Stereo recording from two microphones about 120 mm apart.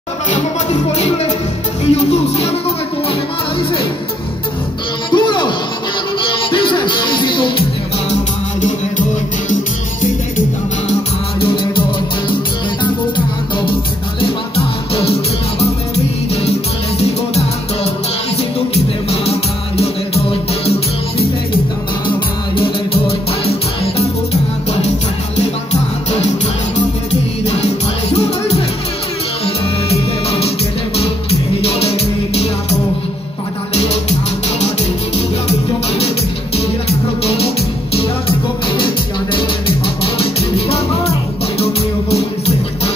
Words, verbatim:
La plataforma más disponible en YouTube. Síganme con esto, Guatemala, dice. Duro. Dice. Y si tú quieres mamá, yo te doy. Si te gusta mamá, yo te doy. Me están buscando, me están levantando. Esta más me vine, le sigo dando. Y si tú quieres mamá, yo te doy. Si te gusta mamá, yo te doy. Me están buscando, me están levantando. Esta más me vine, le sigo dando.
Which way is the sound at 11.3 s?
45° left (ahead or behind).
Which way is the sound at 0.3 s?
70° left (ahead or behind).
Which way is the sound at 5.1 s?
40° left (ahead or behind).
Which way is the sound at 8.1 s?
90° left.